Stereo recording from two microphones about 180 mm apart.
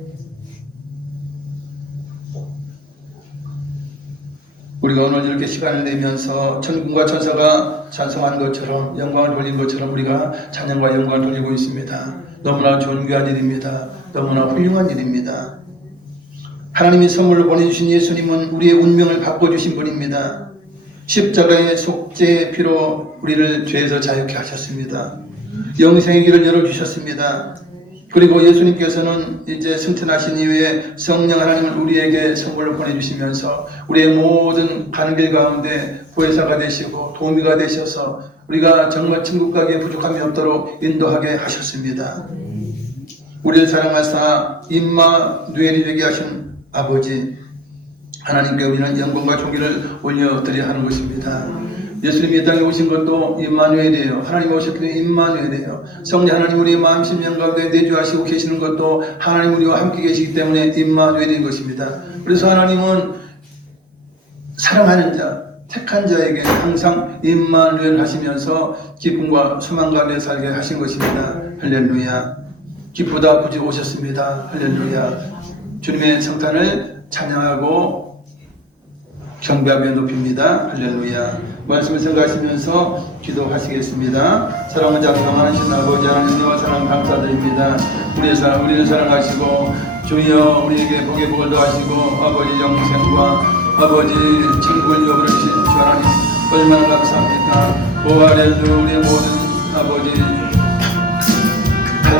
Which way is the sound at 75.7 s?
55° right (ahead or behind).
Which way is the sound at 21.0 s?
55° right (ahead or behind).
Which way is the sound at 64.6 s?
55° right (ahead or behind).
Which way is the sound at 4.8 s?
55° right (ahead or behind).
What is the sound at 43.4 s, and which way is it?
A man's voice, 55° right (ahead or behind).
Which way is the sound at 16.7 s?
55° right (ahead or behind).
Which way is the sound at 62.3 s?
55° right (ahead or behind).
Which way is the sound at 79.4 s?
55° right (ahead or behind).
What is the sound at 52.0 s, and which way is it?
A man's voice, 55° right (ahead or behind).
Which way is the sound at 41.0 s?
55° right (ahead or behind).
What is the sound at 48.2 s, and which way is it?
A man's voice, 55° right (ahead or behind).